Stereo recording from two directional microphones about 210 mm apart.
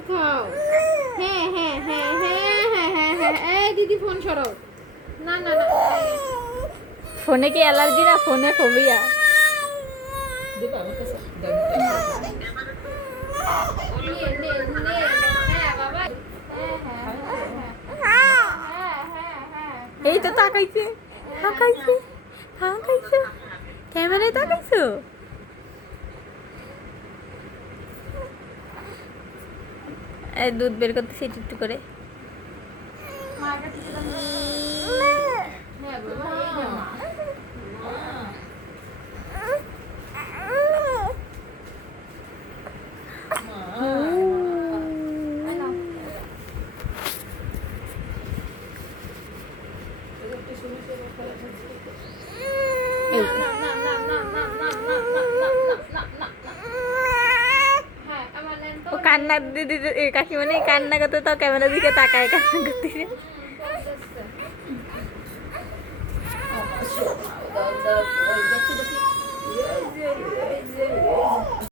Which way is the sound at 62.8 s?
5° left (ahead or behind).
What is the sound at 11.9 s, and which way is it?
Baby cry, centre (ahead or behind).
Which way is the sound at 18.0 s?
15° right (ahead or behind).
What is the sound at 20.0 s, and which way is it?
A woman's voice, 15° left (ahead or behind).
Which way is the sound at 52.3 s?
20° right (ahead or behind).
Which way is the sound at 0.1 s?
30° right (ahead or behind).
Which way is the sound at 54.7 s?
20° right (ahead or behind).